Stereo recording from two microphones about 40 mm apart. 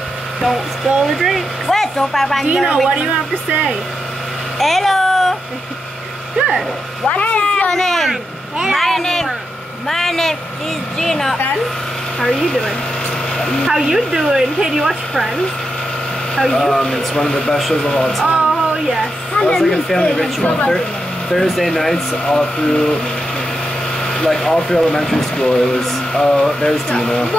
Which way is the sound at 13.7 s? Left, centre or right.
Centre.